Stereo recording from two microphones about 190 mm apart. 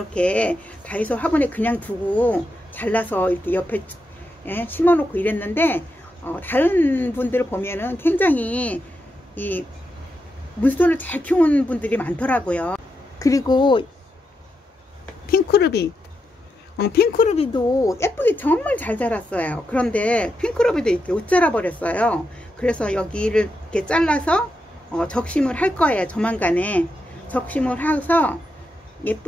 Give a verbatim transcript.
이렇게 다이소 화분에 그냥 두고 잘라서 이렇게 옆에 예, 심어 놓고 이랬는데 어, 다른 분들 보면은 굉장히 이 문스톤을 잘 키우는 분들이 많더라고요. 그리고 핑크루비 어, 핑크루비도 예쁘게 정말 잘 자랐어요. 그런데 핑크루비도 이렇게 웃자라 버렸어요. 그래서 여기를 이렇게 잘라서 어, 적심을 할 거예요. 조만간에 적심을 해서 예쁘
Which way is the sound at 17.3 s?
20° left (ahead or behind).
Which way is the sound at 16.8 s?
55° left (ahead or behind).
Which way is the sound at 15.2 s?
55° left (ahead or behind).